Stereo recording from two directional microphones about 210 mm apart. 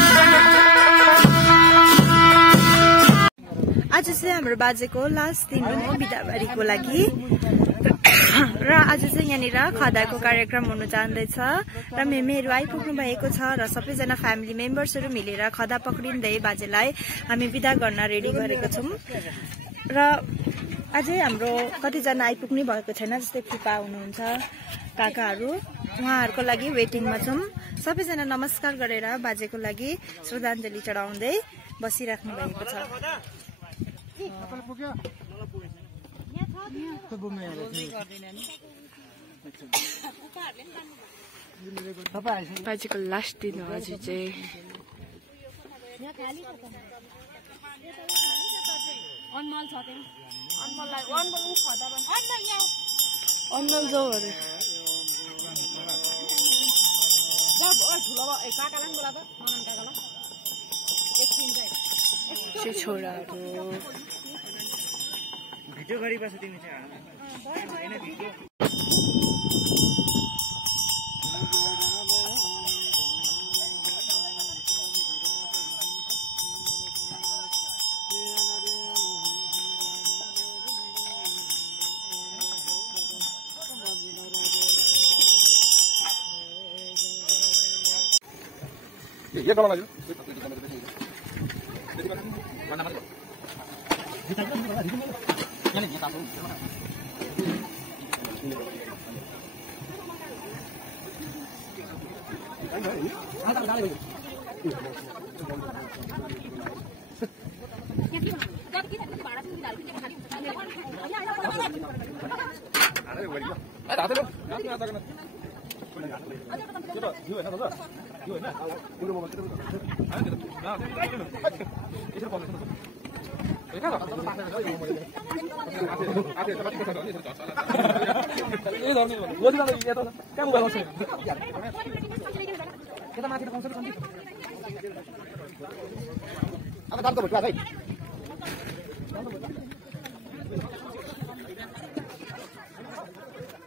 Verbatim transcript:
आज चाहिँ हाम्रो बाजेको लास्ट दिन हो बिदाबारीको लागि र आज चाहिँ यहाँनिर खदाको कार्यक्रम हुन जाँदैछ र मेमेहरू आइपुग्नु भएको छ र सबैजना फ्यामिली मेम्बर्सहरू मिलेर खदा पक्रिँदै बाजेलाई हामी बिदा गर्न रेडी गरेको छौँ र अझै हाम्रो कतिजना आइपुग्नै भएको छैन जस्तै फुपा हुनुहुन्छ काकाहरू उहाँहरूको लागि वेटिङमा छौँ सबैजना नमस्कार गरेर बाजेको लागि श्रद्धाञ्जली चढाउँदै बसिराख्नु भएको छ बाजेको लास्ट दिन हो आज चाहिँ अनमल जाऊ अरे छोराहरू भिडियो गरिबस्छ तिमी चाहिँ हैन भिडियो ये कौन लगा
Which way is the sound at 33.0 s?
30° left (ahead or behind).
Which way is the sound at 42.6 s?
Centre (ahead or behind).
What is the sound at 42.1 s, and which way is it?
Speech, 15° right (ahead or behind).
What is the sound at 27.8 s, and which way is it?
A woman's voice, 10° left (ahead or behind).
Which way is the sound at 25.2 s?
15° left (ahead or behind).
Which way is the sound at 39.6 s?
40° left (ahead or behind).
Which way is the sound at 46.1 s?
35° right (ahead or behind).